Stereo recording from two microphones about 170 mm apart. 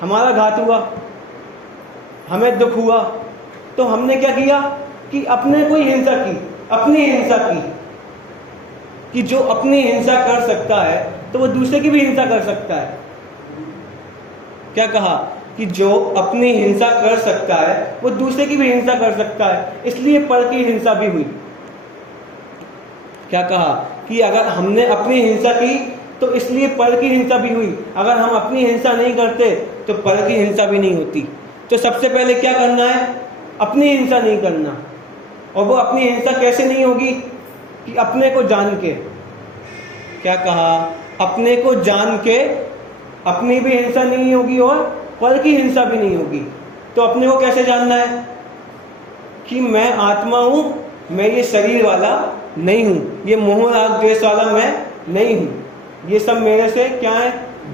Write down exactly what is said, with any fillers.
हमारा घात हुआ, हमें दुख हुआ, तो हमने क्या किया कि अपने कोई हिंसा की, अपनी हिंसा की, कि जो अपनी हिंसा कर सकता है तो वो दूसरे की भी हिंसा कर सकता है। क्या कहा कि जो अपनी हिंसा कर सकता है वो दूसरे की भी हिंसा कर सकता है, इसलिए पर की हिंसा भी हुई। क्या कहा कि अगर हमने अपनी हिंसा की तो इसलिए पर की हिंसा भी हुई, अगर हम अपनी हिंसा नहीं करते तो पर की हिंसा भी नहीं होती। तो सबसे पहले क्या करना है, अपनी हिंसा नहीं करना। और वो अपनी हिंसा कैसे नहीं होगी कि अपने को जान के। क्या कहा, अपने को जान के अपनी भी हिंसा नहीं होगी और पर की हिंसा भी नहीं होगी। तो अपने को कैसे जानना है कि मैं आत्मा हूं, मैं ये शरीर वाला नहीं हूं, ये मोह राग द्वेष वाला मैं नहीं हूं, ये सब मेरे से क्या है,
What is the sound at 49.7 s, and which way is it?
Speech, 35° right (ahead or behind).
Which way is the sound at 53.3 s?
35° right (ahead or behind).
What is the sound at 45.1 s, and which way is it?
Speech, 45° right (ahead or behind).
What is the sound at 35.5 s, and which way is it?
A man's voice, 40° right (ahead or behind).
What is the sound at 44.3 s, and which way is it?
Speech, 30° right (ahead or behind).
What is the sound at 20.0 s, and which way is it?
A man's voice, 45° right (ahead or behind).